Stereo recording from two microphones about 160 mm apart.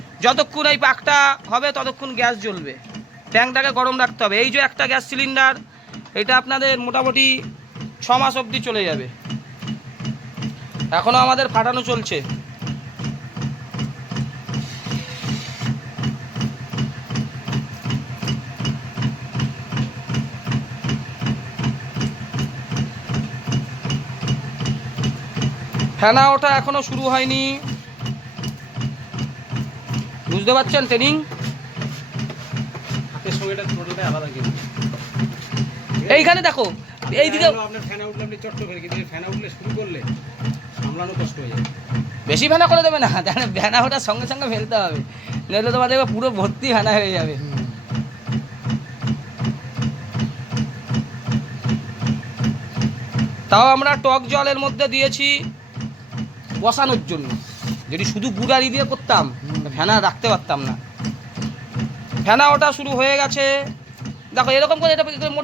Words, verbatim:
যতক্ষণ এই পাকটা হবে ততক্ষণ গ্যাস জ্বলবে, ট্যাঙ্কটাকে গরম রাখতে হবে। এই যে একটা গ্যাস সিলিন্ডার, এটা আপনাদের মোটামুটি ছ মাস অবধি চলে যাবে। এখনও আমাদের ফাটানো চলছে। ফেনা ওঠা এখনও শুরু হয়নি, বুঝতে পারছেন? ট্রেনিং এইখানে দেখো, এইদিকে বেশি ফেনা করে দেবে না, ফেনা ওঠার সঙ্গে সঙ্গে ফেলতে হবে, নইলে তোমার দেখবে পুরো ভর্তি ফেনা হয়ে যাবে। তাও আমরা টক জলের মধ্যে দিয়েছি বসানোর জন্য। যদি শুধু গুড়ারি দিয়ে করতাম ফেনা রাখতে পারতাম না। ফেনা ওটা শুরু হয়ে গেছে, দেখো এরকম করে এটা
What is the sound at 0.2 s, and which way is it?
A man's voice, centre (ahead or behind).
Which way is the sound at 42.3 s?
5° right (ahead or behind).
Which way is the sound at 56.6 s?
15° right (ahead or behind).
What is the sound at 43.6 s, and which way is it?
Speech, centre (ahead or behind).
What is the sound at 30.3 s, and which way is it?
A man's voice, 10° right (ahead or behind).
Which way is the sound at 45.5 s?
Centre (ahead or behind).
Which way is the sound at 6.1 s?
15° left (ahead or behind).